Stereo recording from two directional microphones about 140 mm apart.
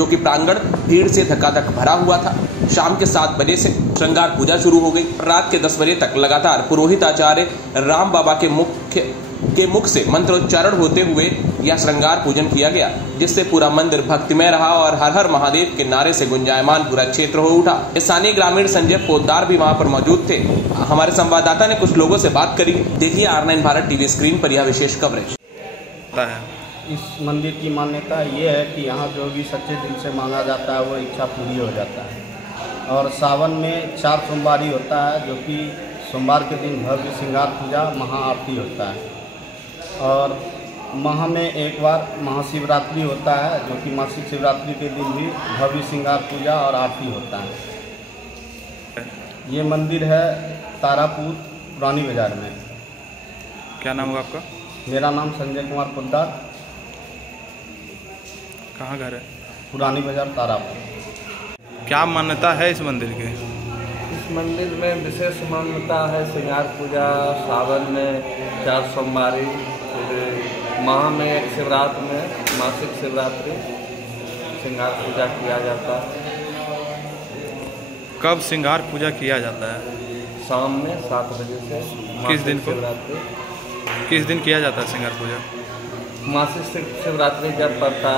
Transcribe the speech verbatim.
क्योंकि प्रांगण भीड़ से धक्काधक भरा हुआ था। शाम के सात बजे से श्रृंगार पूजा शुरू हो गई। रात के दस बजे तक लगातार पुरोहित आचार्य राम बाबा के मुख्य के मुख से मंत्रोच्चारण होते हुए यह श्रृंगार पूजन किया गया, जिससे पूरा मंदिर भक्तिमय रहा और हर हर महादेव के नारे से गुंजायमान पूरा क्षेत्र हो उठा। स्थानीय ग्रामीण संजय पोद्दार भी वहां पर मौजूद थे। हमारे संवाददाता ने कुछ लोगों से बात करी। देखिए are nine Bharat TV screen पर यह विशेष कवरेज। इस मंदिर की मान्यता ये है कि यहाँ जो भी सच्चे दिल से मांगा जाता है वो इच्छा पूरी हो जाता है। और सावन में चार सोमवारी होता है, जो कि सोमवार के दिन भव्य श्रृंगार पूजा महाआरती होता है। और माह में एक बार महाशिवरात्रि होता है, जो कि मासिक शिवरात्रि के दिन भी भव्य श्रृंगार पूजा और आरती होता है। ये मंदिर है तारापुर पुरानी बाजार में। क्या नाम होगा आपका? मेरा नाम संजय कुमार पोद्दार। कहाँ घर है? पुरानी बाजार तारापुर। क्या मान्यता है इस मंदिर के? इस मंदिर में विशेष मान्यता है श्रृंगार पूजा, सावन में चार सोमवारी, माह में एक शिवरात्रि में मासिक शिवरात्रि श्रृंगार पूजा किया जाता है। कब श्रृंगार पूजा किया जाता है? शाम में सात बजे से। किस दिन को? किस दिन किया जाता है श्रृंगार पूजा? मासिक शिवरात्रि जब पड़ता है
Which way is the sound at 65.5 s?
35° left (ahead or behind).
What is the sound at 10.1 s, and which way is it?
A man's voice, 25° left (ahead or behind).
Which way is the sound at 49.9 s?
40° left (ahead or behind).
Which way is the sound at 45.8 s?
45° left (ahead or behind).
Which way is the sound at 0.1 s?
25° left (ahead or behind).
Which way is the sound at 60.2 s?
40° left (ahead or behind).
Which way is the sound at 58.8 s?
5° right (ahead or behind).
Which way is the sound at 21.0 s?
35° left (ahead or behind).